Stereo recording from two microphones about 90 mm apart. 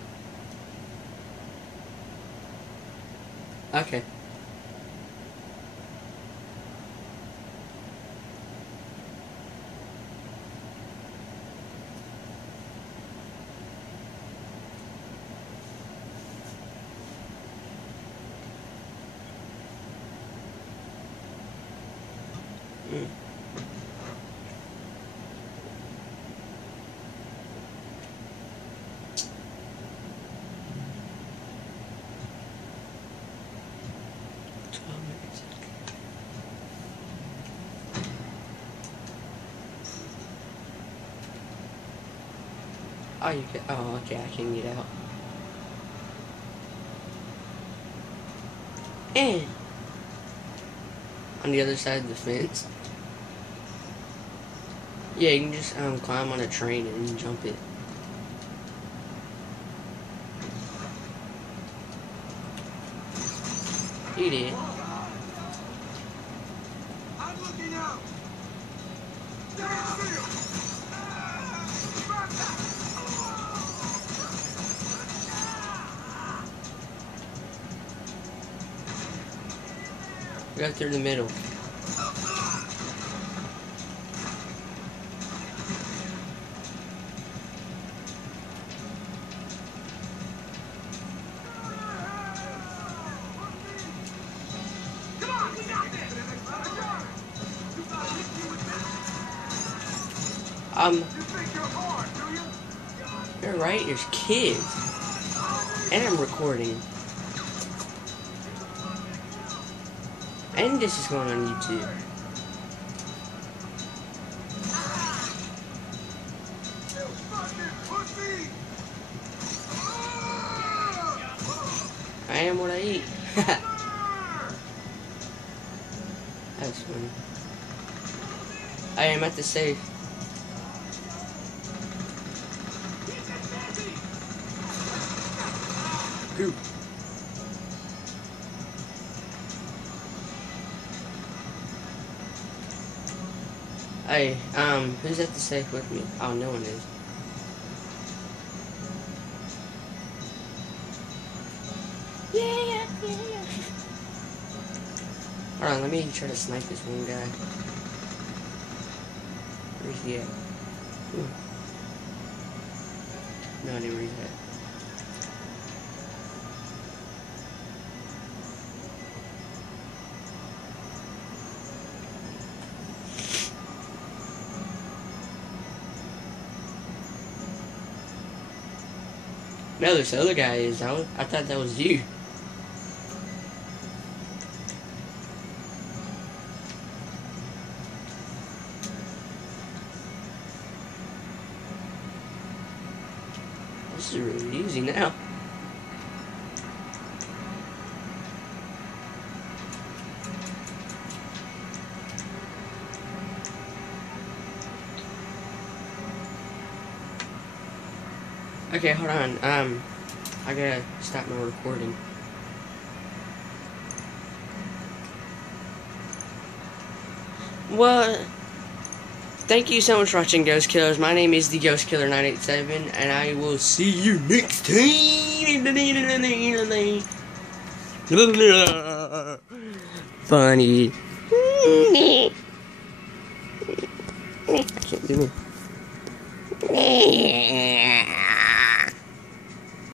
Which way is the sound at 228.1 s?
5° right (ahead or behind).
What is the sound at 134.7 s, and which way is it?
Vehicle, 20° right (ahead or behind).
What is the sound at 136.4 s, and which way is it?
Music, 15° left (ahead or behind).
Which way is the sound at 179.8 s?
5° left (ahead or behind).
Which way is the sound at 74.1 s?
20° right (ahead or behind).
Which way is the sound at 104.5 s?
20° right (ahead or behind).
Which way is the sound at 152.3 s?
5° left (ahead or behind).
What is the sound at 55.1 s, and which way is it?
Speech, 5° left (ahead or behind).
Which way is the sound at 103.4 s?
10° left (ahead or behind).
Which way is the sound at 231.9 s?
25° left (ahead or behind).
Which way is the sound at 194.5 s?
5° left (ahead or behind).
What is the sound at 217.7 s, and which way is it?
Speech, centre (ahead or behind).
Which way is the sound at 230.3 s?
20° left (ahead or behind).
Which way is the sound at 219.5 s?
5° right (ahead or behind).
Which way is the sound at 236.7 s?
30° left (ahead or behind).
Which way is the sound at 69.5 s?
20° right (ahead or behind).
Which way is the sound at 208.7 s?
5° left (ahead or behind).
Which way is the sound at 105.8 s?
15° left (ahead or behind).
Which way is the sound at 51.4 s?
5° left (ahead or behind).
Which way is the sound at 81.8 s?
20° right (ahead or behind).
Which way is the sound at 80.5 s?
10° left (ahead or behind).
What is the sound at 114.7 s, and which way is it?
Music, 20° right (ahead or behind).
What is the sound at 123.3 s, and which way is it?
Cat, 5° left (ahead or behind).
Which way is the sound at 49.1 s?
5° left (ahead or behind).